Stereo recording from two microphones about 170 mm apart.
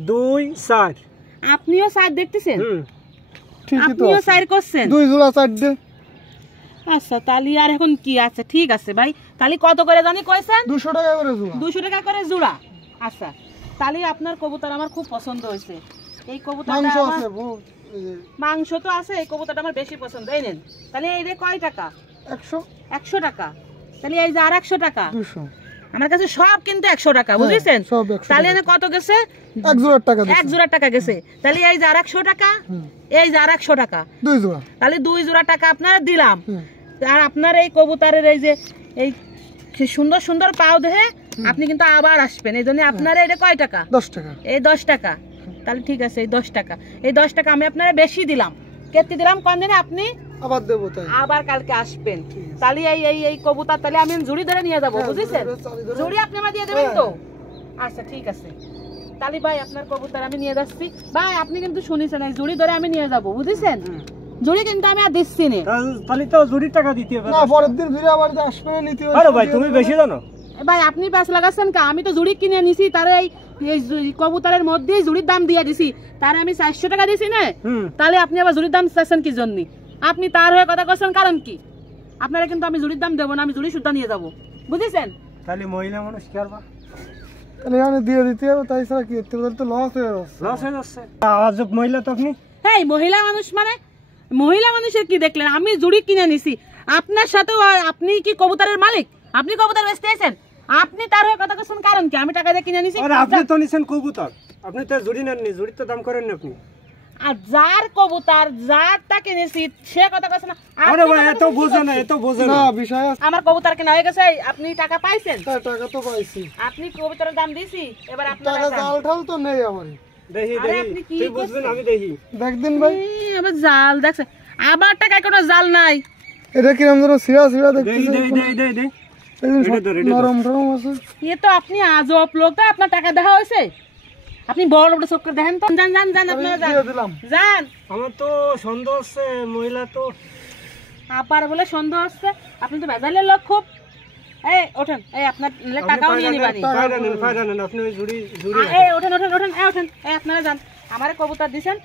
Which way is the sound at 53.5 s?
15° left (ahead or behind).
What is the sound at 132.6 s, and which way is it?
Speech, 70° left (ahead or behind).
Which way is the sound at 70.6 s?
25° left (ahead or behind).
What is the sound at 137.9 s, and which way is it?
Speech, 30° left (ahead or behind).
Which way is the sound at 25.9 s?
60° left (ahead or behind).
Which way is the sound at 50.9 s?
30° left (ahead or behind).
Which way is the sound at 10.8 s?
Centre (ahead or behind).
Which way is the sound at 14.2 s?
10° left (ahead or behind).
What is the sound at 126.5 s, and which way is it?
Speech, 10° right (ahead or behind).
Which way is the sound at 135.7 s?
70° left (ahead or behind).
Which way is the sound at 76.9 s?
10° left (ahead or behind).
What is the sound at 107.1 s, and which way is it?
Speech, 35° left (ahead or behind).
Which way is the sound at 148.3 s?
5° left (ahead or behind).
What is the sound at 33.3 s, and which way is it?
Speech, 70° left (ahead or behind).